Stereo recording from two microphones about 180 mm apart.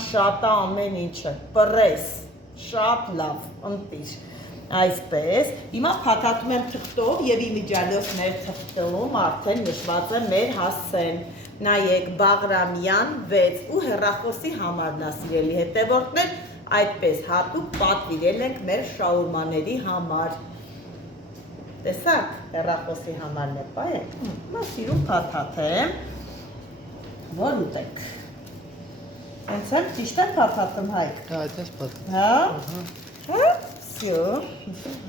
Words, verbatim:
շատ ամեն ինչը, պրես, շատ լավ, ընտիր, այսպես, հիմա փաթաթում եմ թղթով և իմիջիալոս մեր թղթում արդեն նշված է մեր հասցեն, նայեք Բաղրամյան վեց ու հեռախոսի համարն է սիրելի հետևորդներ, այդպես հատուկ պատվիրել ենք մեր շաուրմաների համար, տեսակ, հեռախոսի համարն է պայեք, մա սիրում փաթաթեմ, որ ուտեք, հենց եմ ճիշտ եմ փաթաթում Հայկ, հա, այդպես փաթաթում, հա, հա, սյո,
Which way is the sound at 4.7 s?
30° left (ahead or behind).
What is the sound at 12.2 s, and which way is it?
A woman's voice, 65° left (ahead or behind).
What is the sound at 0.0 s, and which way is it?
A woman's voice, 30° left (ahead or behind).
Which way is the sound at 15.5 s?
65° left (ahead or behind).